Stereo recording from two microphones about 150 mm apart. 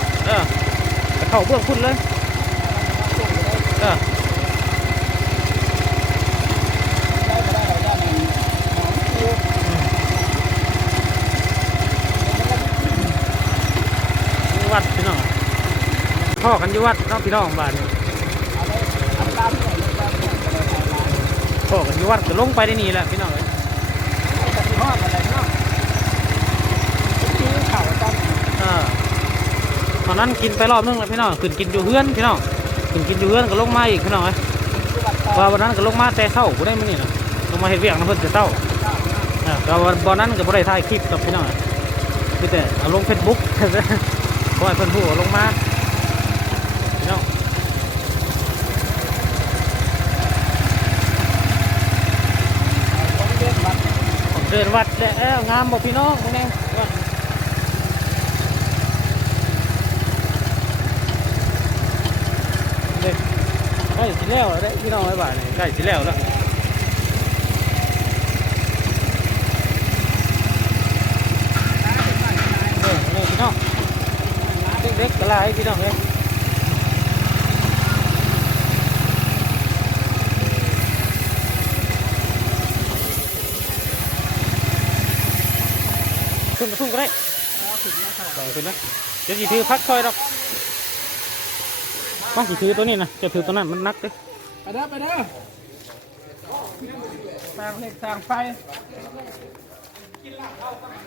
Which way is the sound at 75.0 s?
20° left (ahead or behind).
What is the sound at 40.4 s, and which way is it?
Speech, 5° left (ahead or behind).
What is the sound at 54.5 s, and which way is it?
Speech, 10° left (ahead or behind).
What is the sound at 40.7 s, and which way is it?
Speech, 20° left (ahead or behind).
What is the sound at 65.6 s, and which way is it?
Speech, centre (ahead or behind).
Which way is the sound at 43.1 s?
15° left (ahead or behind).